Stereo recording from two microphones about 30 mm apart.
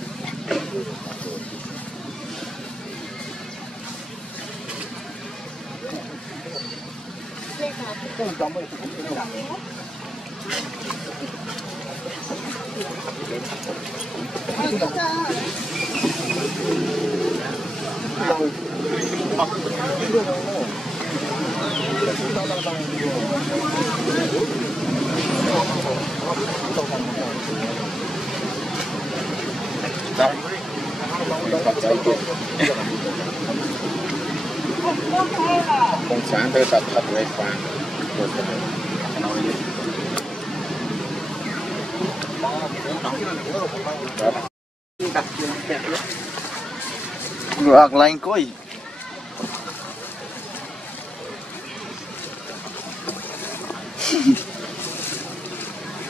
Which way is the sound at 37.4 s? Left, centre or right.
Centre.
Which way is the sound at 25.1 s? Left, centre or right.
Centre.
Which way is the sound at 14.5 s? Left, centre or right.
Left.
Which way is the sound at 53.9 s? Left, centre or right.
Left.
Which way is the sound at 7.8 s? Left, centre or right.
Left.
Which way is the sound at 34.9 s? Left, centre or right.
Centre.